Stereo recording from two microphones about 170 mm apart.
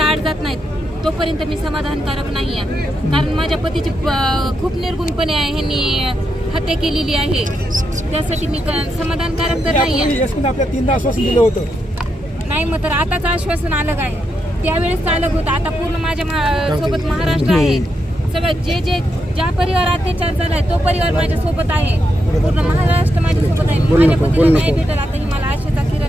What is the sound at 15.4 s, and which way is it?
Speech, 5° right (ahead or behind).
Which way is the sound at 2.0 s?
30° right (ahead or behind).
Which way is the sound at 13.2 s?
10° right (ahead or behind).